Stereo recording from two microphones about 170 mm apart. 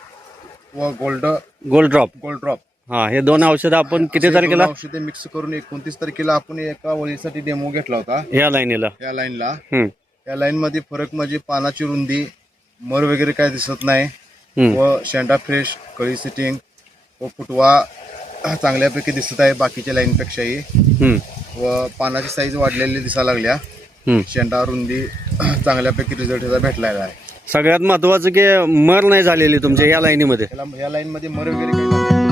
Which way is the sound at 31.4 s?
5° right (ahead or behind).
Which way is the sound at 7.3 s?
15° right (ahead or behind).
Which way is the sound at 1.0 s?
5° right (ahead or behind).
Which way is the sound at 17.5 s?
5° right (ahead or behind).